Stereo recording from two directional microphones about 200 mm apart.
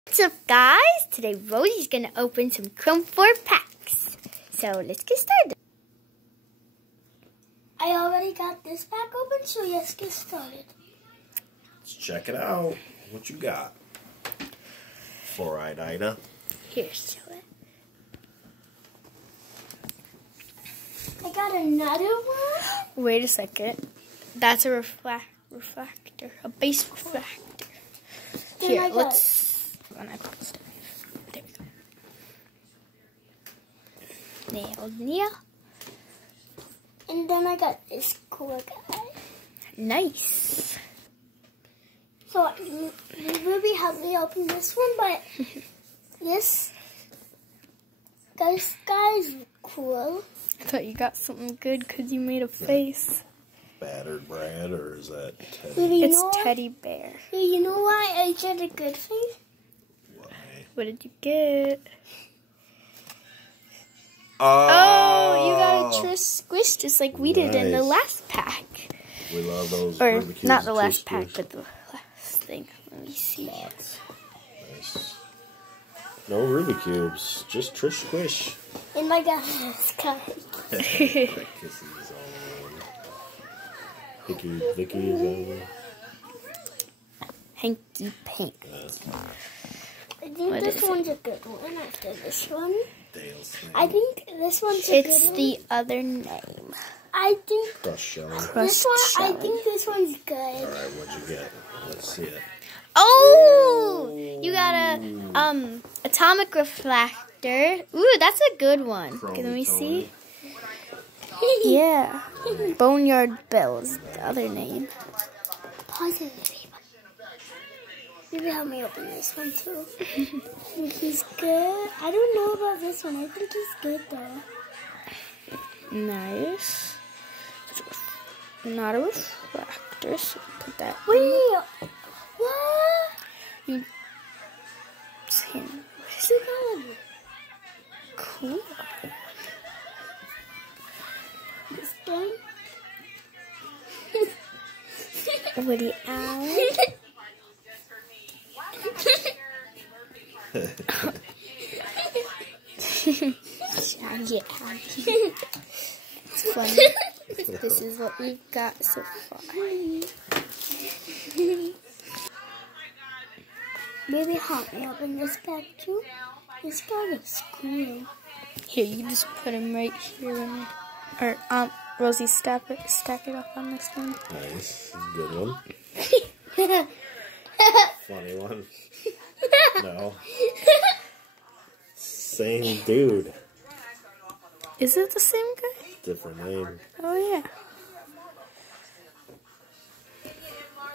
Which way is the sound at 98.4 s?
15° right (ahead or behind).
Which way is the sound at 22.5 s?
15° left (ahead or behind).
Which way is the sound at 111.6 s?
15° right (ahead or behind).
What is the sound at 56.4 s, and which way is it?
Speech, 15° right (ahead or behind).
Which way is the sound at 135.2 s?
10° right (ahead or behind).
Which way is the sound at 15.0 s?
10° right (ahead or behind).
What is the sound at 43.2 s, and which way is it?
A child's voice, 5° right (ahead or behind).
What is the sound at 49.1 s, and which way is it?
A child's voice, 25° left (ahead or behind).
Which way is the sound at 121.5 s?
10° left (ahead or behind).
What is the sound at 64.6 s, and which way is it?
Speech, 10° right (ahead or behind).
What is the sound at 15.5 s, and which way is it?
Speech, centre (ahead or behind).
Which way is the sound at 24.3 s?
Centre (ahead or behind).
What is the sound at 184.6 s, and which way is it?
Speech, 10° right (ahead or behind).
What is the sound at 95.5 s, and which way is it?
A child's voice, centre (ahead or behind).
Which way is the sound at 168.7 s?
Centre (ahead or behind).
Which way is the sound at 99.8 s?
10° left (ahead or behind).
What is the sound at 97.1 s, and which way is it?
A child's voice, 10° left (ahead or behind).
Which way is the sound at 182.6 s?
10° left (ahead or behind).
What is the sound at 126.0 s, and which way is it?
Speech, 5° right (ahead or behind).